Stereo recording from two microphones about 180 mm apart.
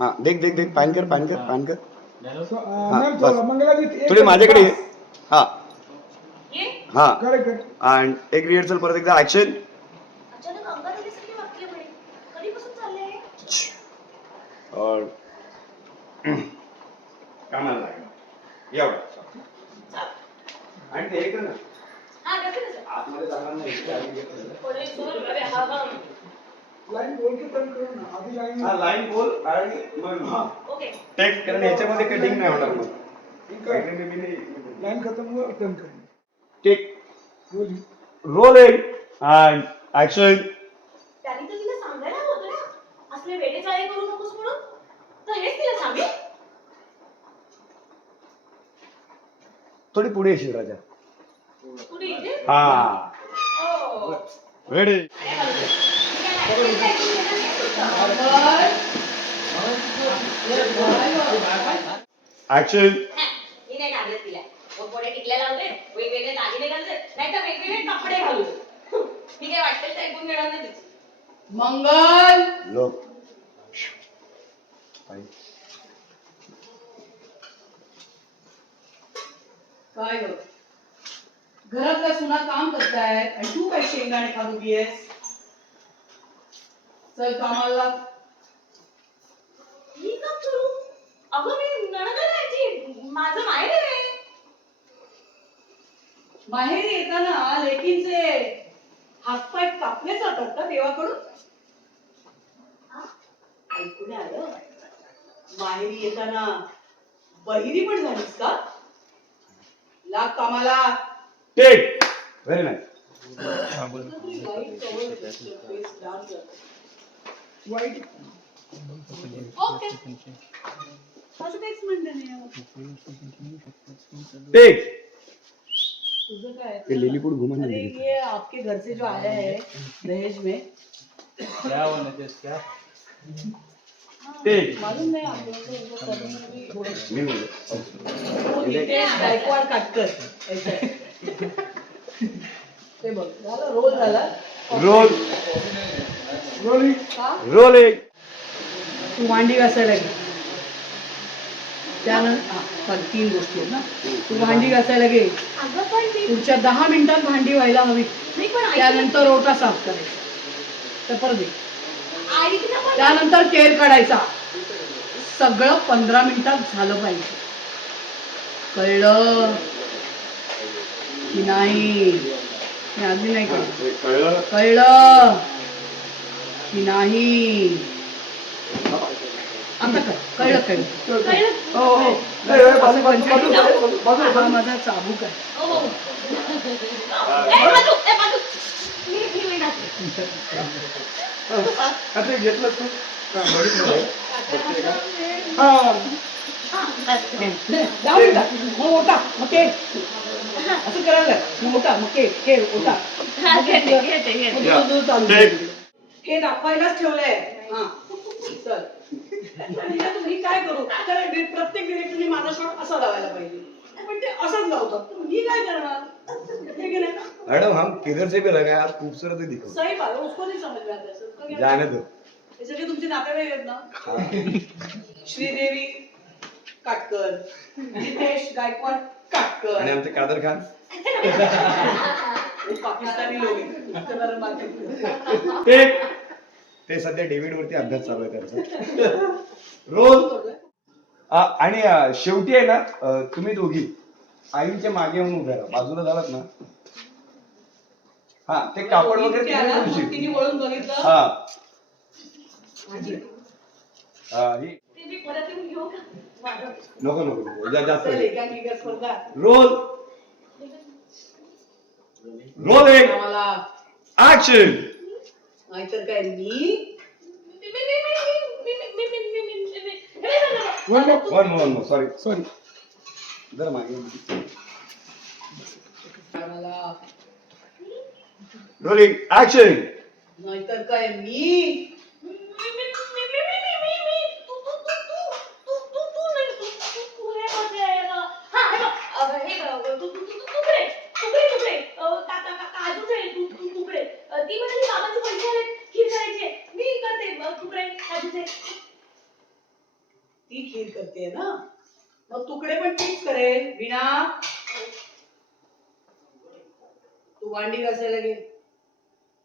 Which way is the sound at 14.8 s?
30° left (ahead or behind).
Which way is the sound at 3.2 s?
25° left (ahead or behind).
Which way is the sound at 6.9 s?
20° left (ahead or behind).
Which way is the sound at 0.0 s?
25° left (ahead or behind).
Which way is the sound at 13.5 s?
20° left (ahead or behind).